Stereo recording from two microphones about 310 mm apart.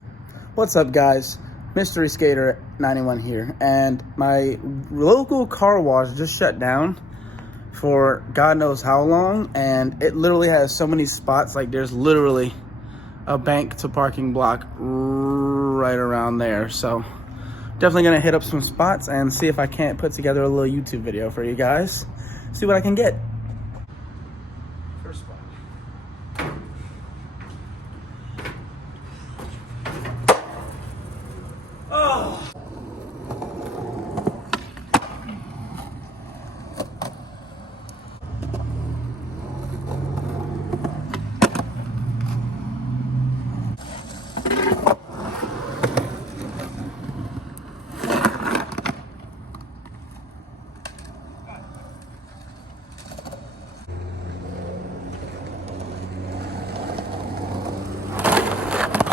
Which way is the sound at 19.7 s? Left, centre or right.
Centre.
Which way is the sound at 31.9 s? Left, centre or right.
Centre.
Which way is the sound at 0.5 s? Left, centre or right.
Centre.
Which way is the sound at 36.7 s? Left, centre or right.
Centre.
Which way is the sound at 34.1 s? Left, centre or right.
Centre.